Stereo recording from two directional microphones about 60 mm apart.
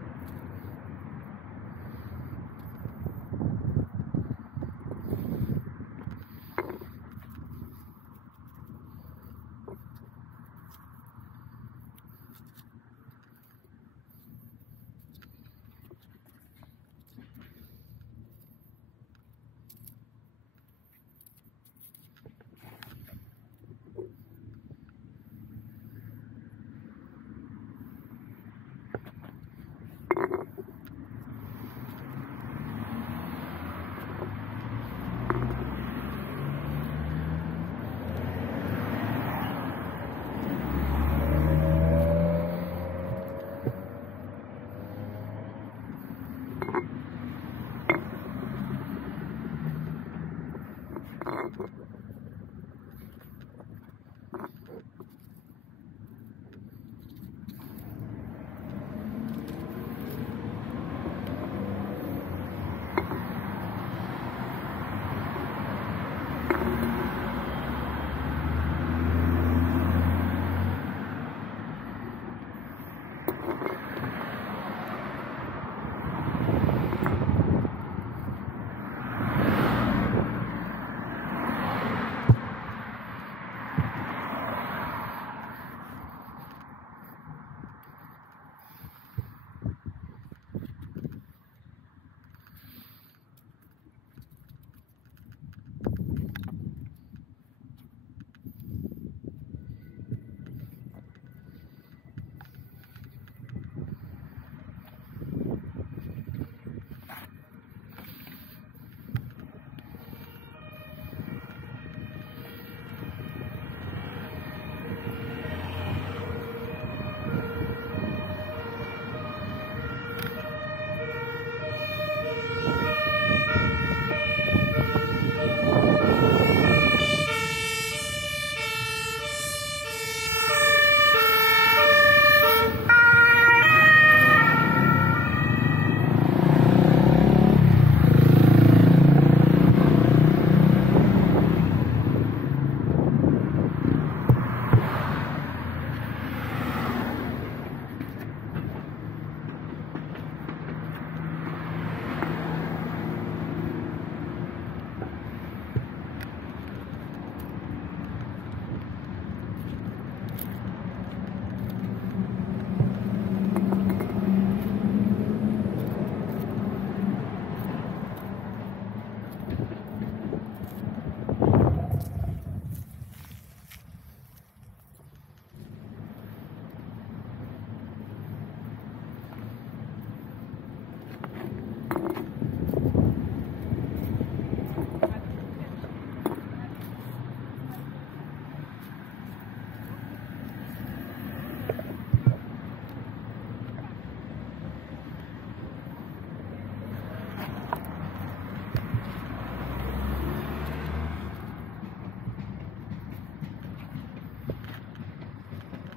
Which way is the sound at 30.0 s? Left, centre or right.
Centre.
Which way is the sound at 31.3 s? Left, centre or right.
Right.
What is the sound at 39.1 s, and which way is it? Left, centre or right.
Vehicle, right.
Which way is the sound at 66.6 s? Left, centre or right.
Right.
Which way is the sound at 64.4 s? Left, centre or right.
Right.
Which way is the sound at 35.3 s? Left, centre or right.
Right.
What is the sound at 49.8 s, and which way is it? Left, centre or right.
Vehicle, centre.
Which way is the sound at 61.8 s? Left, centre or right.
Right.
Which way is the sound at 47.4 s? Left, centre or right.
Right.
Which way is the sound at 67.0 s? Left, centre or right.
Right.